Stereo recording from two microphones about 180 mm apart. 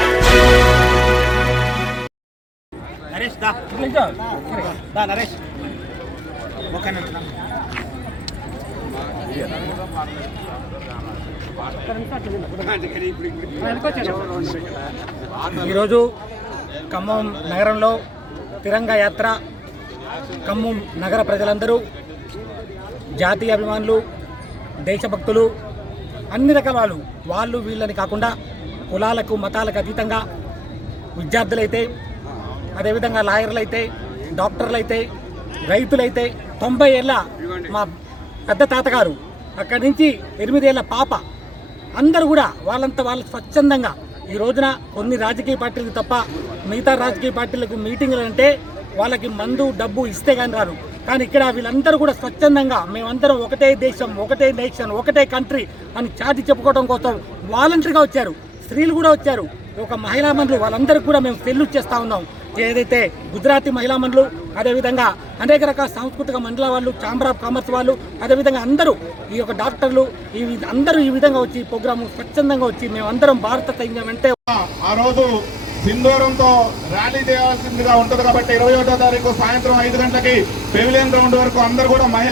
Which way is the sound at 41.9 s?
Centre (ahead or behind).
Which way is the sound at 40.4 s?
5° right (ahead or behind).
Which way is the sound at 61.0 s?
5° right (ahead or behind).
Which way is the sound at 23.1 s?
Centre (ahead or behind).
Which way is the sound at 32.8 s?
Centre (ahead or behind).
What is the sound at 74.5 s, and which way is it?
Speech, 45° right (ahead or behind).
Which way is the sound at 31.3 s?
Centre (ahead or behind).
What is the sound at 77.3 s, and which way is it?
Speech, 50° right (ahead or behind).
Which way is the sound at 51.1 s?
Centre (ahead or behind).